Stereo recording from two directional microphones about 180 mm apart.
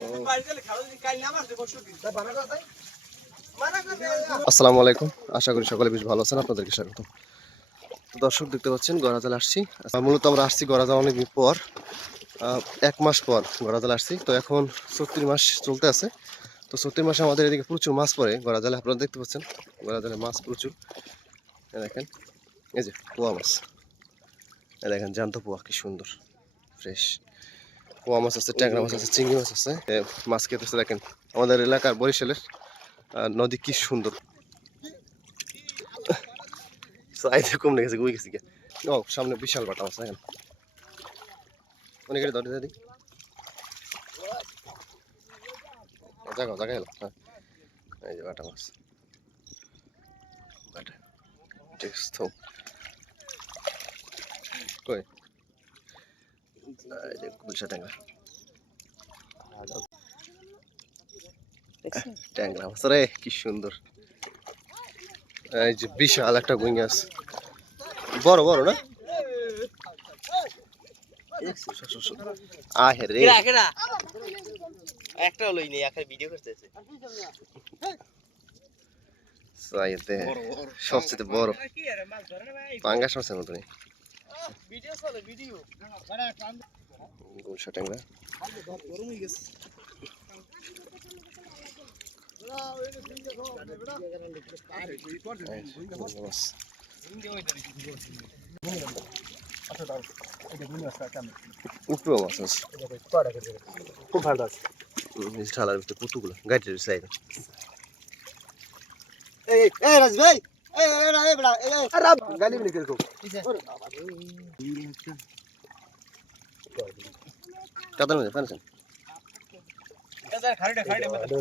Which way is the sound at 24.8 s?
Centre (ahead or behind).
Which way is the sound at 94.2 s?
60° right (ahead or behind).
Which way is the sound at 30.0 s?
10° right (ahead or behind).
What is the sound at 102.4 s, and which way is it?
Speech, 20° left (ahead or behind).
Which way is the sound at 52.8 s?
60° left (ahead or behind).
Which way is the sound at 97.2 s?
50° left (ahead or behind).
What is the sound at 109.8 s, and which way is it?
Speech, 45° left (ahead or behind).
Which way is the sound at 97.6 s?
75° left (ahead or behind).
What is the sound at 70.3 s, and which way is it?
Splash, 25° left (ahead or behind).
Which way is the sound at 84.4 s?
35° left (ahead or behind).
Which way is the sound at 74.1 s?
25° left (ahead or behind).